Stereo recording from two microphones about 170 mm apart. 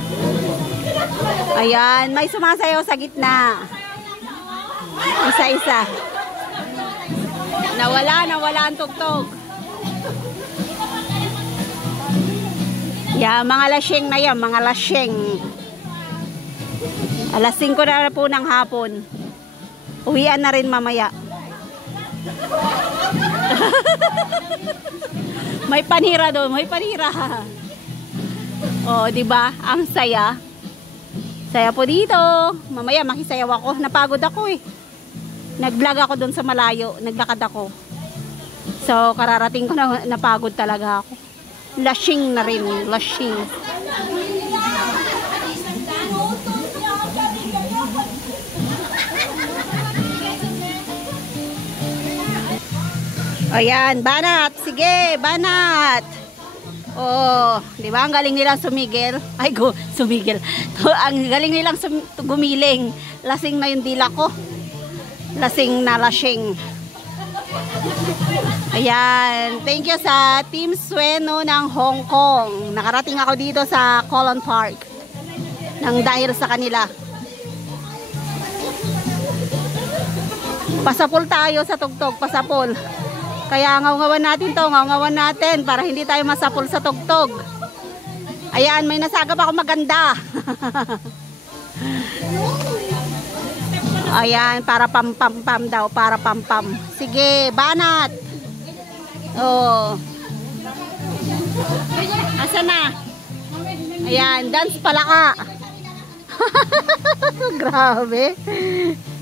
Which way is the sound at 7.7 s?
10° left (ahead or behind).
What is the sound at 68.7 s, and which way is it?
Speech, 15° right (ahead or behind).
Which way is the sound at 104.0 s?
25° right (ahead or behind).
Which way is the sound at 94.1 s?
10° right (ahead or behind).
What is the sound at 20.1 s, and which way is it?
A woman's voice, 15° left (ahead or behind).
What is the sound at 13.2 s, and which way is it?
A woman's voice, 10° left (ahead or behind).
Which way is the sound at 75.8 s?
20° right (ahead or behind).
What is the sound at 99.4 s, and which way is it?
Speech, 20° right (ahead or behind).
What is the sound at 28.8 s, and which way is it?
Speech, 10° left (ahead or behind).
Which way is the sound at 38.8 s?
10° left (ahead or behind).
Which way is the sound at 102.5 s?
35° right (ahead or behind).